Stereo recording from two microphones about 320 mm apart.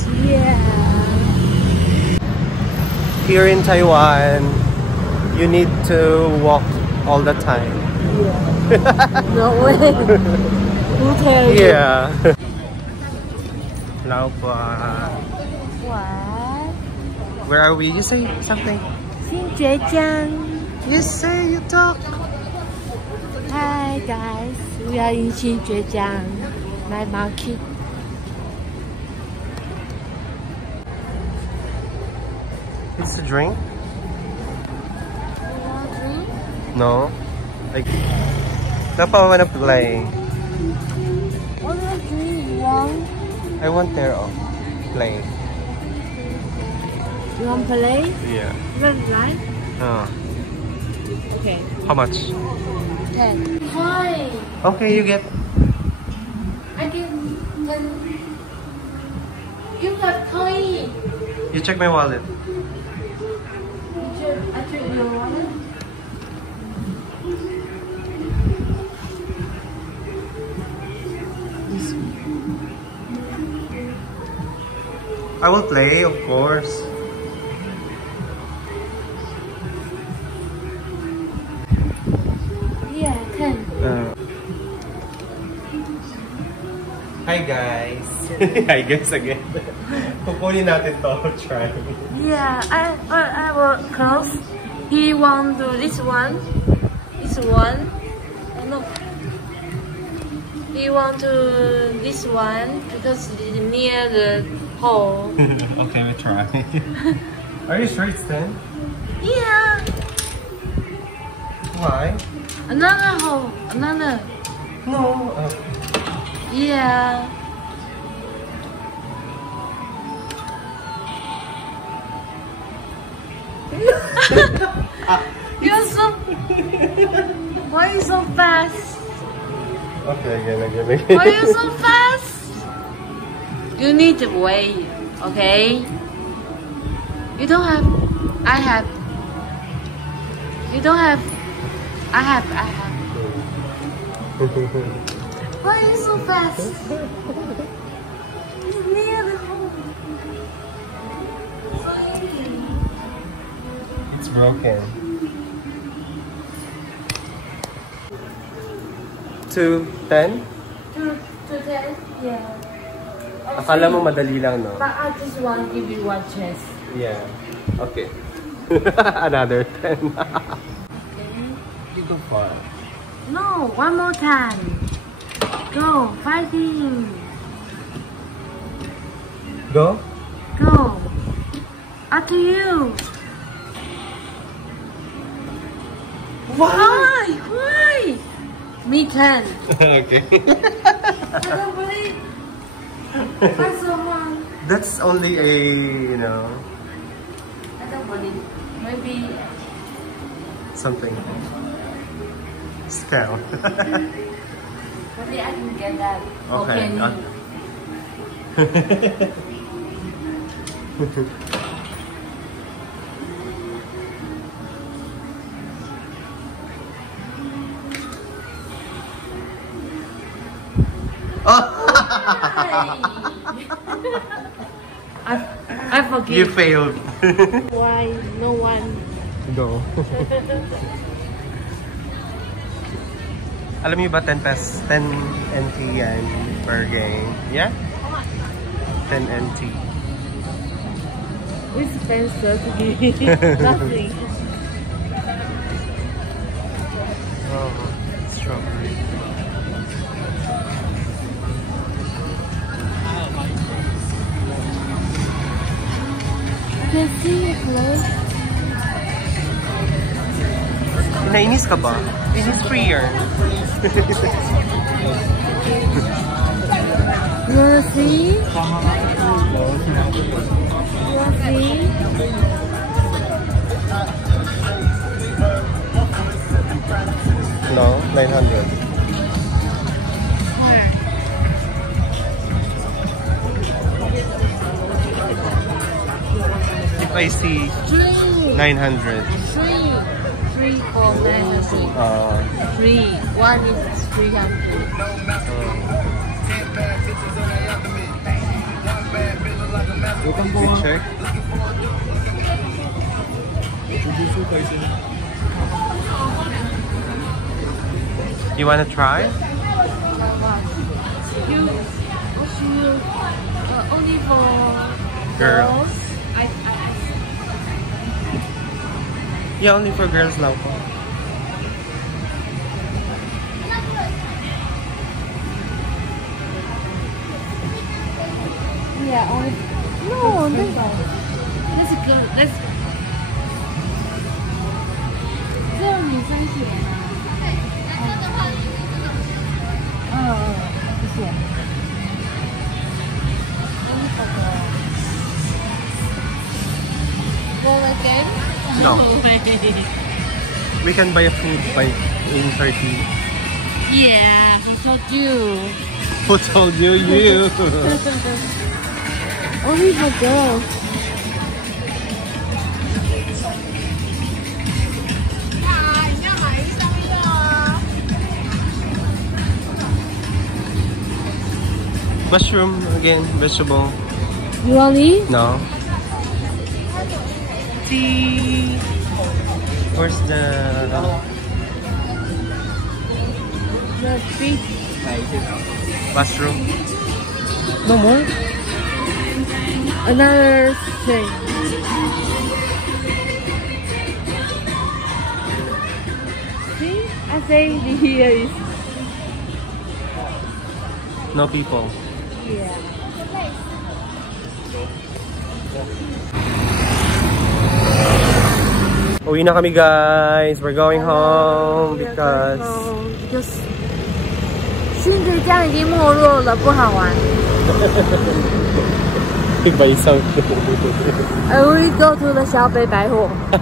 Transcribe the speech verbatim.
Yeah. Here in Taiwan, you need to walk all the time. Yeah. No way. Who tell you? Yeah. Lao Ba. What? Where are we? You say something. Xinjiang. You say, you talk. Hi guys, we are in Xinjiang, night market. It's a drink. You want a drink? No. Like, Papa wanna play. What do you drink you want? I want their own play. You want play? Yeah. Red light? Oh. Okay. How much? Ten. Hi. Okay, you get. I get ten. You got twenty. You check my wallet. You check, I check your wallet. I will play, of course. Yeah, ten. Uh, hi guys. Hi guys again. Kukunin natin to. Try. Yeah, I, I I will close. He want to do this one. This one. Oh, no. He want to this one because it's near the hole. Okay, we try. Are you sure it's ten? Yeah. Why? Another hole. Another. No. Uh, yeah. You're so. Why are you so fast? Okay, again, again, again. Why are you so fast? You need to wait, okay? You don't have. I have. You don't have. I have. I have. Why are you so fast? It's near the home. It's broken. Two ten? Two two ten? Yeah. Akala mo madali lang, no? But I just want to give you one chance. Yeah. Okay. Another ten. Okay. You go for it. No, one more time. Go, fighting. Go? Go. Up to you. Why? Why? Me ten. Okay. I don't believe. That's so wrong. That's only a, you know. I don't believe. Maybe something. Scale. Maybe I can get that. Okay. Okay. I, I forget. You failed. Why no one? No. Alam niyo ba ten pesos, ten N T yan per game? Yeah? ten N T. We spend thirty. Nothing. Oh, strawberry. You can see it close. Nainis ka ba? This is free here. You wanna see? You wanna see? No, nine hundred. Where? If I see three. nine hundred. Three. Three for nine hundred. Uh, three. One is three hundred. Uh. You check. You wanna try? You, you uh, only for girls. I, I, yeah, only for girls now. Yeah, only. No, this this is good. Let's. 这女生选。嗯嗯，谢谢。Go again? No. We can buy food by in Turkey. Yeah, who told you? Who told you? You. Only for girls. Mushroom again, vegetable. You want me? No. See, where's the the big mushroom? No more. Another thing. See, I think here is no people. Yeah. Uwi na kami, guys. We're going home because because 新竹江已经没落了，不好玩。Buy something. I will go to the 小北百货。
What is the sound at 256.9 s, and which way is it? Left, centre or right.
Speech, centre.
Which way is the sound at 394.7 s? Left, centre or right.
Left.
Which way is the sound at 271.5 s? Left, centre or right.
Left.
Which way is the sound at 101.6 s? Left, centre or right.
Centre.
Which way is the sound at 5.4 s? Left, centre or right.
Centre.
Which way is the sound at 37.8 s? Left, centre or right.
Left.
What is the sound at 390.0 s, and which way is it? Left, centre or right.
Speech, left.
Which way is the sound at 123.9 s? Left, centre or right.
Centre.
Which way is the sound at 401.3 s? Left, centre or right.
Centre.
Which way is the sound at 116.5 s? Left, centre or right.
Centre.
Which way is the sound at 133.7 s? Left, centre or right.
Centre.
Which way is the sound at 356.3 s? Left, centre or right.
Centre.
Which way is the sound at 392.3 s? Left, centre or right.
Left.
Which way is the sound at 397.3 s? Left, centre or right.
Left.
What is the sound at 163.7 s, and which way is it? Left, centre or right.
A man's voice, centre.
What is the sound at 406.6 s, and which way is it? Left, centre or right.
Vehicle, left.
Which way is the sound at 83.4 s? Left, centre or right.
Centre.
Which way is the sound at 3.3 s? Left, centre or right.
Centre.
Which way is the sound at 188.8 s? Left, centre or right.
Centre.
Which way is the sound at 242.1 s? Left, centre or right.
Left.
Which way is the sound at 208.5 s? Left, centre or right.
Centre.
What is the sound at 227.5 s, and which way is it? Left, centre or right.
A woman's voice, left.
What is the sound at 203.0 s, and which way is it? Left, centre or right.
Speech, centre.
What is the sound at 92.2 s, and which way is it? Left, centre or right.
Speech, centre.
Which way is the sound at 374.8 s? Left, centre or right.
Centre.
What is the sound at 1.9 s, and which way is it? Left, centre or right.
Vehicle, right.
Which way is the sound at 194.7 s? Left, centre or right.
Centre.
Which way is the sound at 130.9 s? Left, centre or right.
Centre.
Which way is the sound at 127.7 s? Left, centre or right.
Centre.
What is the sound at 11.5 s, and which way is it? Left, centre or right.
Speech, centre.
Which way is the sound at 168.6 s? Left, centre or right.
Centre.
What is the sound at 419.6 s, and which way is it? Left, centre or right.
Speech, centre.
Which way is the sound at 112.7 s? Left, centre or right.
Centre.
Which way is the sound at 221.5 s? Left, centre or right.
Centre.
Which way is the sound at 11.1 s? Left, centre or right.
Centre.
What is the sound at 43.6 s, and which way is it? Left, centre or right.
Speech, centre.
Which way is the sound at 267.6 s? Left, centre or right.
Left.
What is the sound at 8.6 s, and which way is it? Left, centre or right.
Speech, centre.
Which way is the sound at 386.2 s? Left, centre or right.
Centre.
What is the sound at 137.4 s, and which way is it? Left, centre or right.
A woman's voice, centre.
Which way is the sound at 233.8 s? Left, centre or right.
Centre.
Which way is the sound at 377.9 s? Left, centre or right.
Centre.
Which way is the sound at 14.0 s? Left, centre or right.
Centre.